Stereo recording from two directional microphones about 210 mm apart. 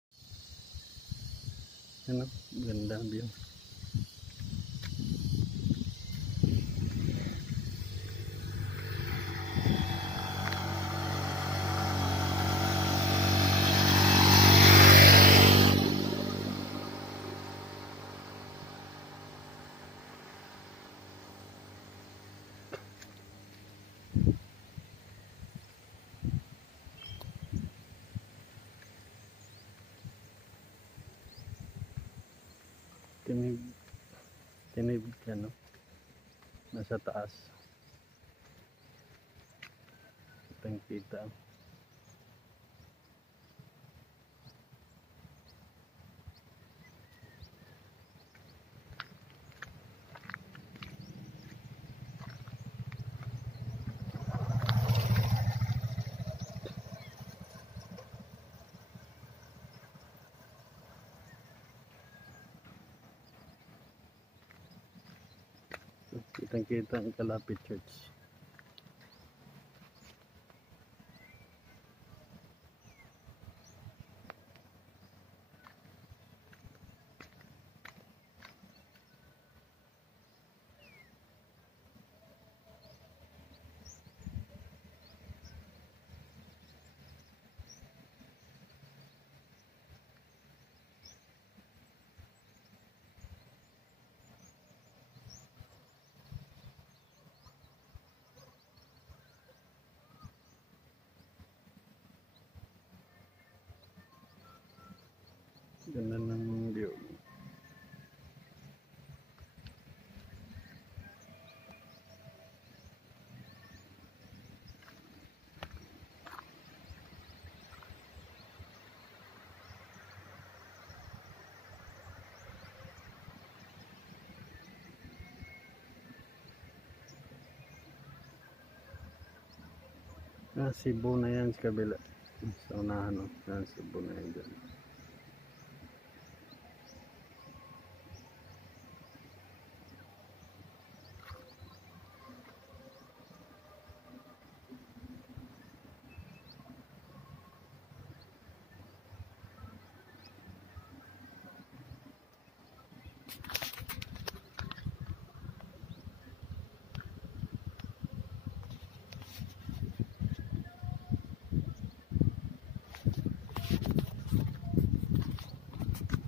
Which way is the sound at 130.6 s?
5° left (ahead or behind).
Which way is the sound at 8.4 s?
55° right (ahead or behind).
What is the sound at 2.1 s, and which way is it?
Speech, centre (ahead or behind).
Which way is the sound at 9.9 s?
25° right (ahead or behind).